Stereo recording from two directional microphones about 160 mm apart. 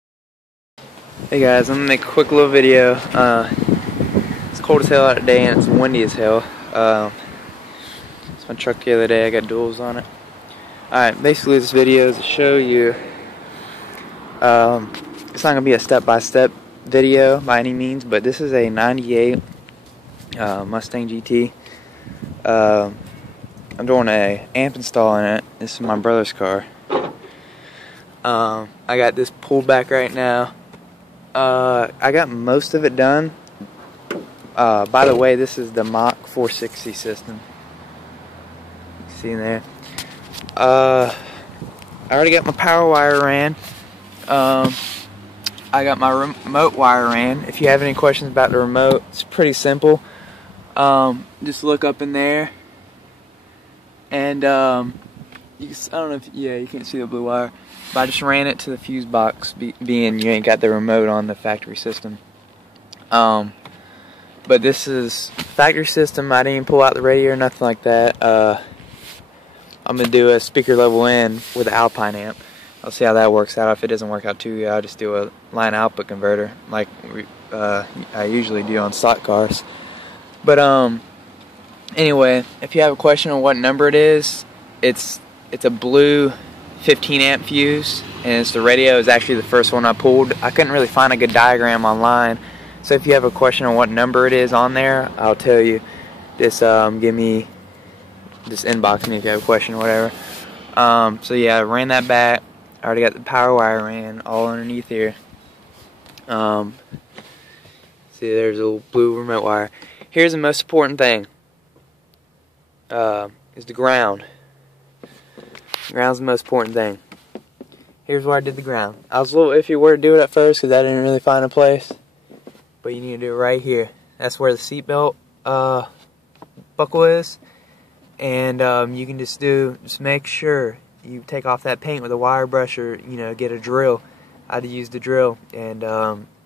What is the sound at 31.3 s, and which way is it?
Speech, 10° left (ahead or behind).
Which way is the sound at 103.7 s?
5° right (ahead or behind).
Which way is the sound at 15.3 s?
15° left (ahead or behind).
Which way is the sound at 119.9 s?
25° left (ahead or behind).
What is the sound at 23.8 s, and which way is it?
Speech, 10° left (ahead or behind).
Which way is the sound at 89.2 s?
15° left (ahead or behind).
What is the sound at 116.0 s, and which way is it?
Speech, 15° left (ahead or behind).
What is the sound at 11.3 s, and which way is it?
Speech, 40° left (ahead or behind).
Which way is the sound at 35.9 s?
20° left (ahead or behind).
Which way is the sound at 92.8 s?
20° left (ahead or behind).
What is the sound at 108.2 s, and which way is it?
Speech, 5° left (ahead or behind).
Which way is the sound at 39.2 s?
20° left (ahead or behind).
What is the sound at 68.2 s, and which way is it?
Speech, 35° left (ahead or behind).